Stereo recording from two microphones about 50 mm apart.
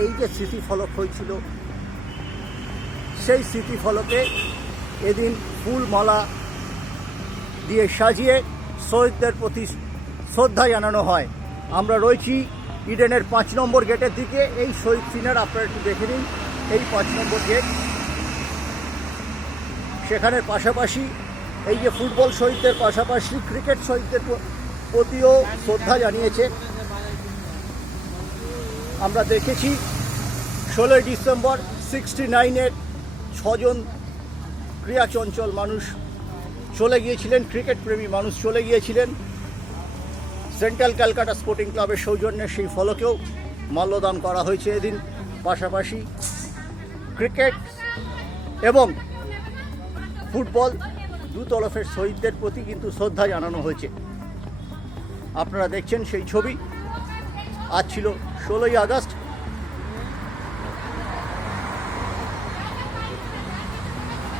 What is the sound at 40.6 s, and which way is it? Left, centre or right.
Speech, centre.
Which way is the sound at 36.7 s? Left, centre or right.
Centre.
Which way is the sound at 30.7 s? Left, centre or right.
Centre.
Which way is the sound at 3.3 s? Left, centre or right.
Right.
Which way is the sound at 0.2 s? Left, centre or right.
Right.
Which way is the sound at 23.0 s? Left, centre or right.
Right.